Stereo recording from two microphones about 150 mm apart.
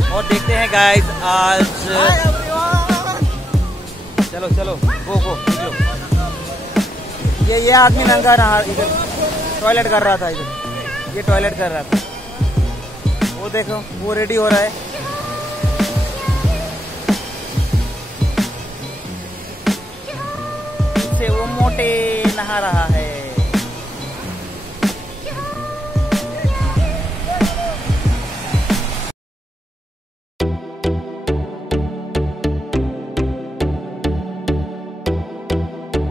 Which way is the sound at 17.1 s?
Centre (ahead or behind).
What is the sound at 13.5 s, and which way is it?
Speech, 15° left (ahead or behind).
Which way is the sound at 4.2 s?
Centre (ahead or behind).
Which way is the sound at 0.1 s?
Centre (ahead or behind).